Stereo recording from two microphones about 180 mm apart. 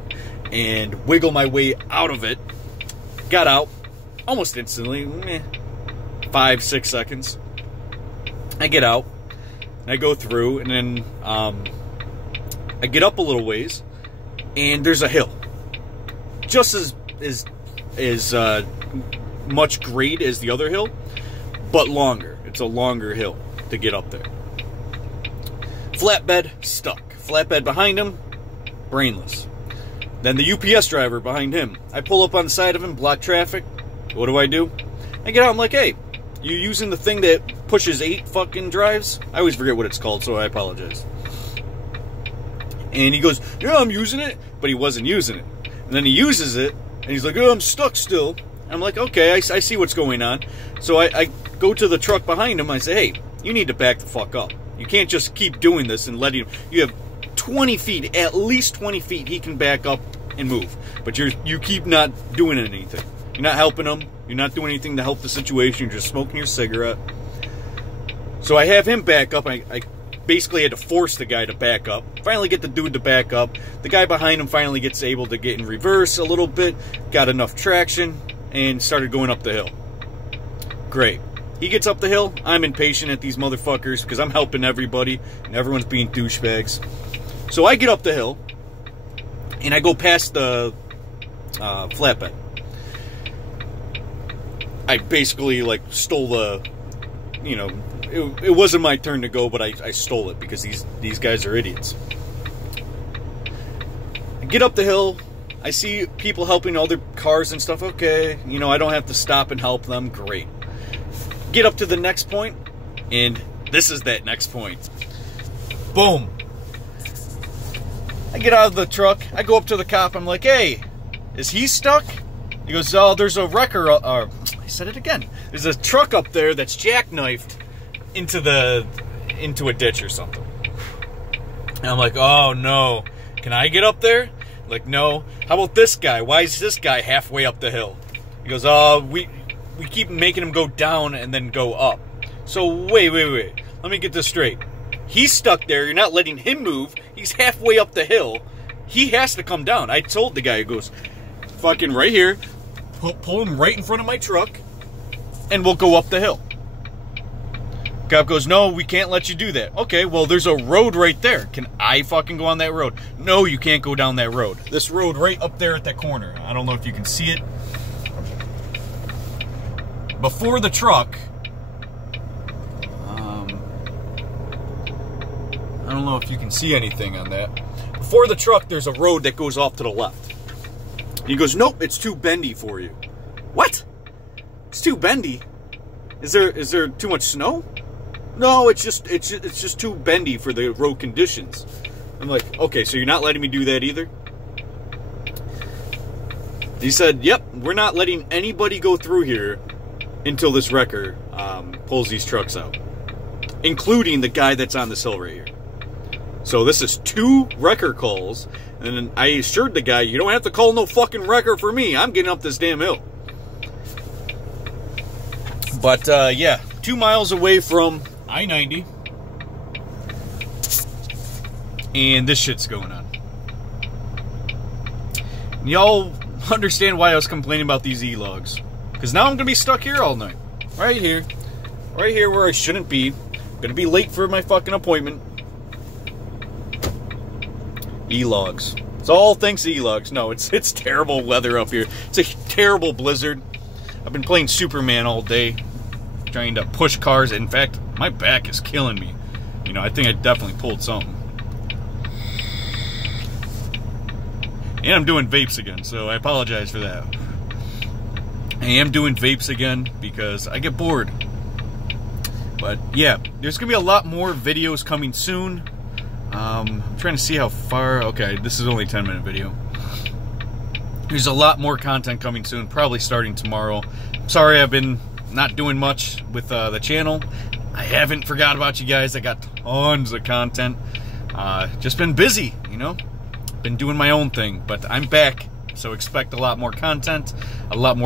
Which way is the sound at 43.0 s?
10° left (ahead or behind).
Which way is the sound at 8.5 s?
15° left (ahead or behind).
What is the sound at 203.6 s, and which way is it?
Speech, 5° left (ahead or behind).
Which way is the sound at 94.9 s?
Centre (ahead or behind).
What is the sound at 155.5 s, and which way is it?
Speech, 5° left (ahead or behind).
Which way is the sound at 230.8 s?
20° right (ahead or behind).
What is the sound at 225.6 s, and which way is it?
Speech, 5° left (ahead or behind).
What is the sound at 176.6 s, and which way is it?
Speech, 25° right (ahead or behind).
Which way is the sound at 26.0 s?
10° left (ahead or behind).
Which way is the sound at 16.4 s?
15° left (ahead or behind).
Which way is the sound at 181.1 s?
Centre (ahead or behind).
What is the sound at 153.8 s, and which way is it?
Speech, 60° right (ahead or behind).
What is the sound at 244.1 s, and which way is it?
Speech, 5° left (ahead or behind).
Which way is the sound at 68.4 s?
10° left (ahead or behind).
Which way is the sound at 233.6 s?
15° left (ahead or behind).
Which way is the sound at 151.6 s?
10° right (ahead or behind).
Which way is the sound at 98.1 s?
5° left (ahead or behind).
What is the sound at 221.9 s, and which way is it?
Speech, centre (ahead or behind).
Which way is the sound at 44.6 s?
10° left (ahead or behind).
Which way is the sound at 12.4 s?
10° left (ahead or behind).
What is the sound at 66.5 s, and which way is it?
Speech, 15° left (ahead or behind).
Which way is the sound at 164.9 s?
55° right (ahead or behind).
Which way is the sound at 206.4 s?
5° left (ahead or behind).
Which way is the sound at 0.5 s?
15° left (ahead or behind).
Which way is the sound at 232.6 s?
5° left (ahead or behind).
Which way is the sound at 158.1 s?
Centre (ahead or behind).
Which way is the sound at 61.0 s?
5° left (ahead or behind).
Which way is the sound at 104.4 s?
10° left (ahead or behind).